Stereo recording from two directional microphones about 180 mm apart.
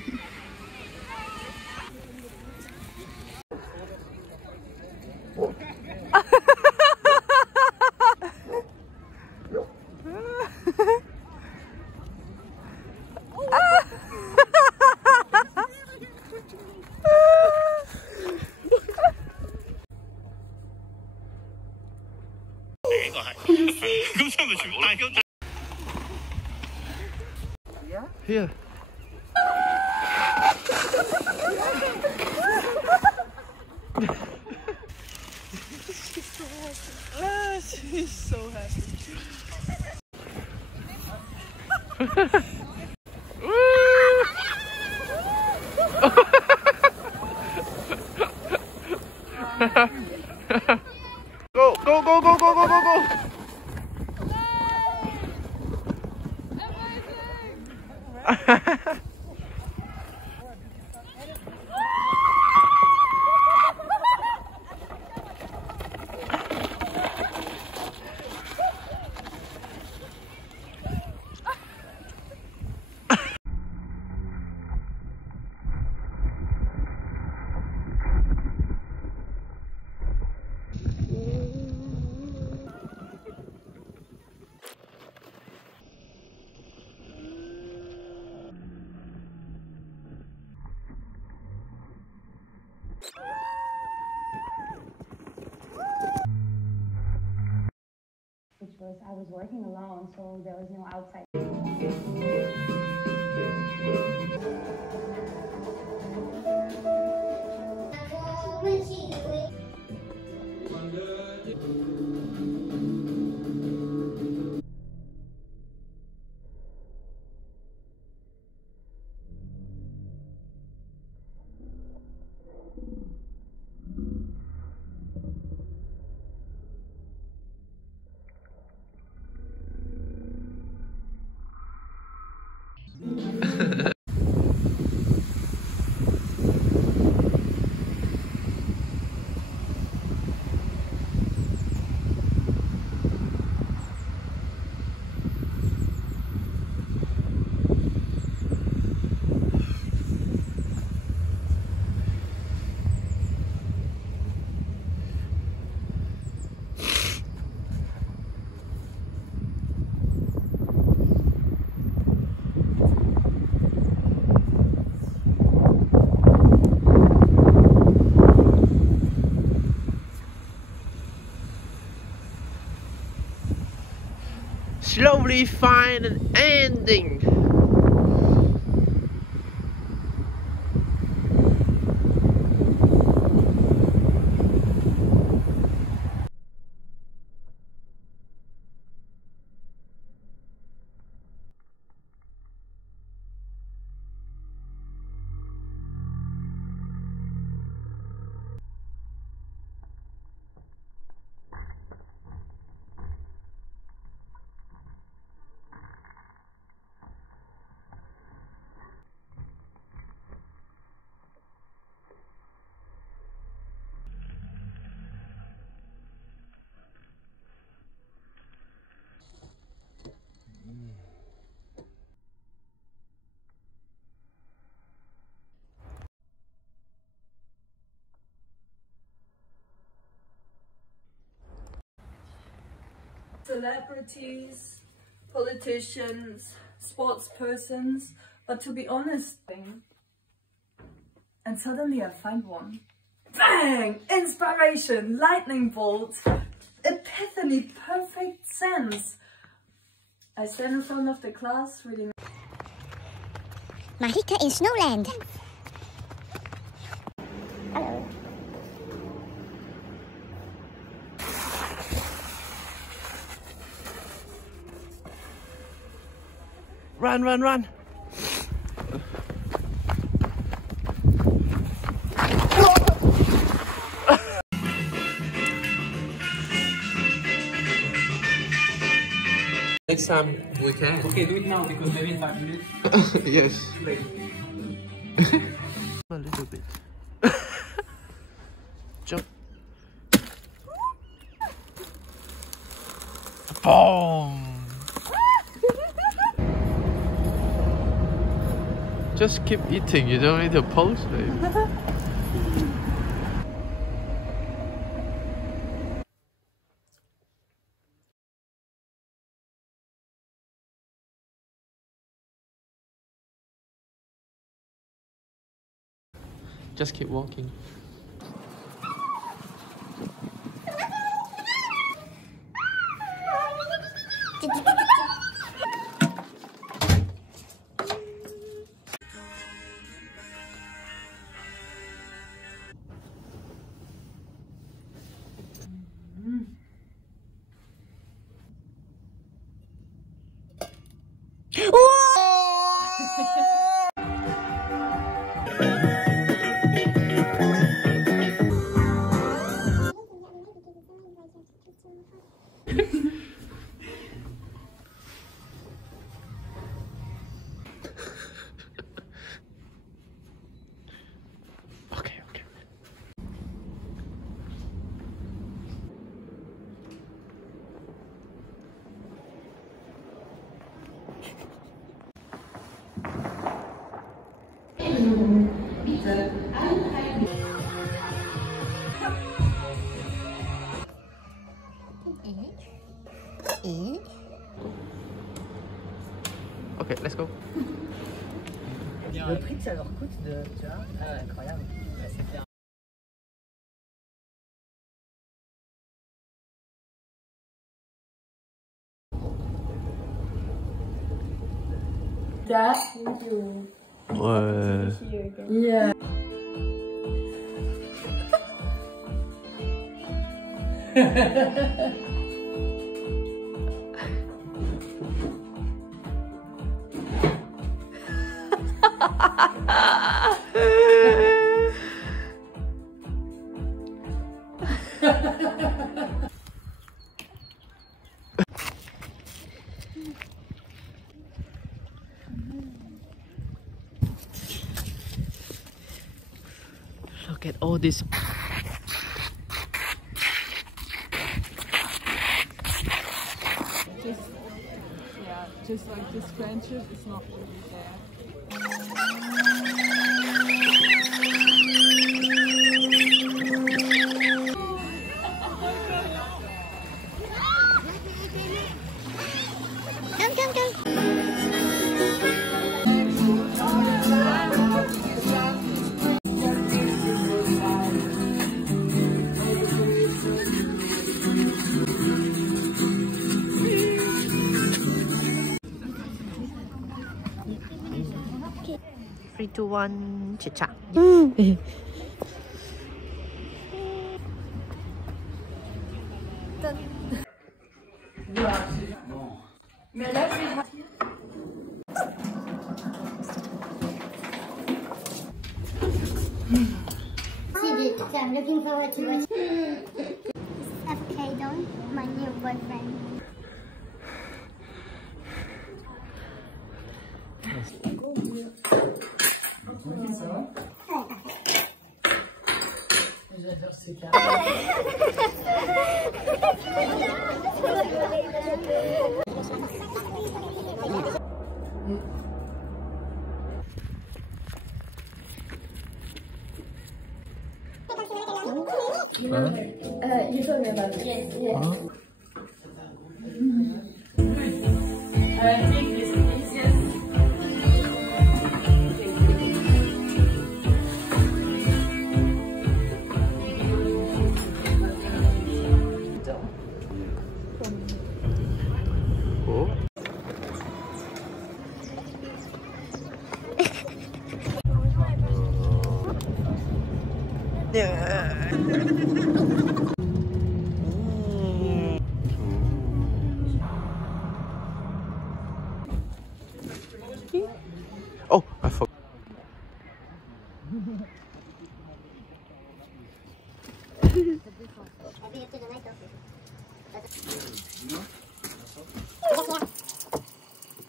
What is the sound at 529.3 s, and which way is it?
Music, 10° right (ahead or behind).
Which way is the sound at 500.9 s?
Centre (ahead or behind).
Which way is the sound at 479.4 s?
15° right (ahead or behind).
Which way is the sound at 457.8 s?
45° right (ahead or behind).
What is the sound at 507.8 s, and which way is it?
Music, 10° right (ahead or behind).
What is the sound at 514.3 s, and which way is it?
Speech, 10° right (ahead or behind).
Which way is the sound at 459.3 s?
25° right (ahead or behind).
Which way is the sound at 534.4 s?
10° right (ahead or behind).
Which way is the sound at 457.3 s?
25° right (ahead or behind).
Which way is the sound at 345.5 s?
5° left (ahead or behind).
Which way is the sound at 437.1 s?
5° right (ahead or behind).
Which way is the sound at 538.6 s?
10° left (ahead or behind).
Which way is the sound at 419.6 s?
5° left (ahead or behind).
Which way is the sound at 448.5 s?
Centre (ahead or behind).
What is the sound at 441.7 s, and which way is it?
Zipper, centre (ahead or behind).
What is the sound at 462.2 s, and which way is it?
Harmonica, 10° left (ahead or behind).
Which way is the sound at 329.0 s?
15° left (ahead or behind).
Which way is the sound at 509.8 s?
10° right (ahead or behind).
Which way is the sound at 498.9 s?
10° left (ahead or behind).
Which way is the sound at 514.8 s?
5° left (ahead or behind).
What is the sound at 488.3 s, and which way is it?
Speech, 10° right (ahead or behind).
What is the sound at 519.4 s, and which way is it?
Speech, 25° left (ahead or behind).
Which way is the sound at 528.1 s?
5° left (ahead or behind).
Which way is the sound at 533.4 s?
10° right (ahead or behind).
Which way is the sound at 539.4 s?
10° right (ahead or behind).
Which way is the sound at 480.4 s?
20° right (ahead or behind).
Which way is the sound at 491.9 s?
Centre (ahead or behind).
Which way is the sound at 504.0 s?
10° left (ahead or behind).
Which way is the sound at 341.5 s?
10° right (ahead or behind).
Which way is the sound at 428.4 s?
Centre (ahead or behind).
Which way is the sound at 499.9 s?
20° right (ahead or behind).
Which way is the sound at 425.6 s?
30° right (ahead or behind).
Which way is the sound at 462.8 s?
20° right (ahead or behind).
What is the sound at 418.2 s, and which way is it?
Music, 5° left (ahead or behind).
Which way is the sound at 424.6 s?
5° left (ahead or behind).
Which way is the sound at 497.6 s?
10° left (ahead or behind).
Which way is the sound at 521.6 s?
10° left (ahead or behind).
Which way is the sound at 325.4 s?
5° right (ahead or behind).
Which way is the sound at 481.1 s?
35° right (ahead or behind).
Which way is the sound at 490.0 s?
10° right (ahead or behind).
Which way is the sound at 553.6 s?
5° left (ahead or behind).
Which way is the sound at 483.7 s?
40° right (ahead or behind).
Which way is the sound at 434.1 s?
Centre (ahead or behind).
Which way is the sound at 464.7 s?
20° right (ahead or behind).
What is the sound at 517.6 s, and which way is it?
Speech, 5° right (ahead or behind).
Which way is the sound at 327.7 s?
25° right (ahead or behind).